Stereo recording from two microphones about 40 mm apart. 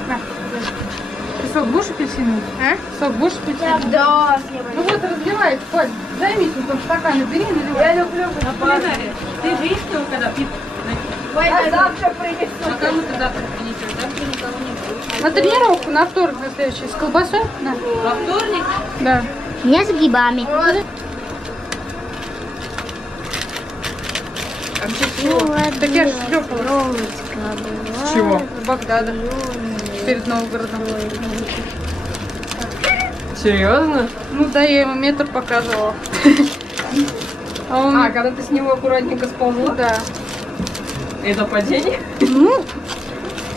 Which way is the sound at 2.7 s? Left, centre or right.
Centre.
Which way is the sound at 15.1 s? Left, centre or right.
Centre.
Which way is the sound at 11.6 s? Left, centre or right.
Centre.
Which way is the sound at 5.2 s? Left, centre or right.
Centre.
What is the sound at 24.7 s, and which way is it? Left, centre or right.
Speech, centre.